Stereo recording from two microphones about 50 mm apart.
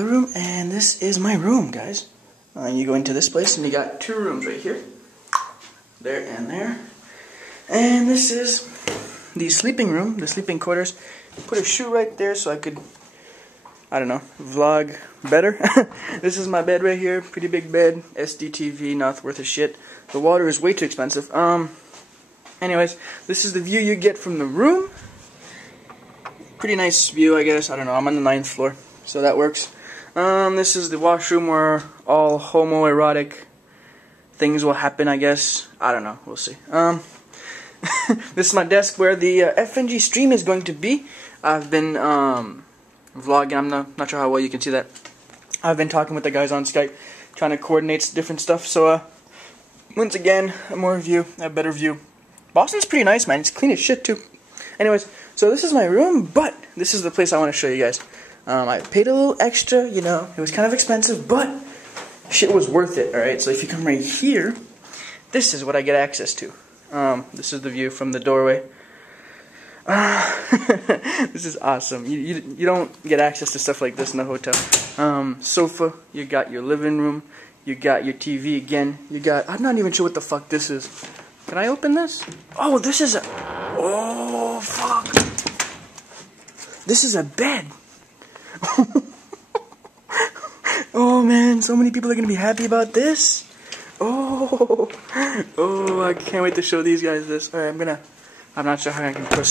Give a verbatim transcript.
room, and this is my room, guys. Uh, you go into this place and you got two rooms right here, there and there, and this is the sleeping room, the sleeping quarters. Put a shoe right there so I could, I don't know, vlog better. This is my bed right here, pretty big bed, S D T V, not worth a shit. The water is way too expensive. Um, anyways, this is the view you get from the room. Pretty nice view, I guess. I don't know, I'm on the ninth floor, so that works. Um, this is the washroom where all homoerotic things will happen, I guess. I don't know, we'll see. Um, this is my desk where the uh, F N G stream is going to be. I've been um, vlogging, I'm not, not sure how well you can see that. I've been talking with the guys on Skype, trying to coordinate different stuff, so uh, once again, a more view, a better view. Boston's pretty nice, man, it's clean as shit too. Anyways, so this is my room, but this is the place I want to show you guys. Um, I paid a little extra, you know, it was kind of expensive, but shit was worth it, alright? So if you come right here, this is what I get access to. Um, this is the view from the doorway. Uh, this is awesome. You, you you don't get access to stuff like this in the hotel. Um, sofa, you got your living room, you got your T V again, you got, I'm not even sure what the fuck this is. Can I open this? Oh, this is a, oh, fuck. This is a bed. Oh man, so many people are gonna be happy about this. Oh, oh, I can't wait to show these guys this. Alright, I'm gonna, I'm not sure how I can push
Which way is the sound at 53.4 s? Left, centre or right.
Right.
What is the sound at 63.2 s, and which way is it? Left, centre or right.
Speech, right.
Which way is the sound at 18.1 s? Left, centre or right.
Right.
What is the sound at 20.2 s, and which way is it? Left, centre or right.
Speech, right.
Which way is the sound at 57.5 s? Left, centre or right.
Right.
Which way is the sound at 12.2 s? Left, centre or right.
Centre.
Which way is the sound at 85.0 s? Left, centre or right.
Right.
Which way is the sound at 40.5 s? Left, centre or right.
Right.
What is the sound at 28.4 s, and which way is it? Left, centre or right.
Speech, right.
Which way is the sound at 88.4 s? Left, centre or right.
Right.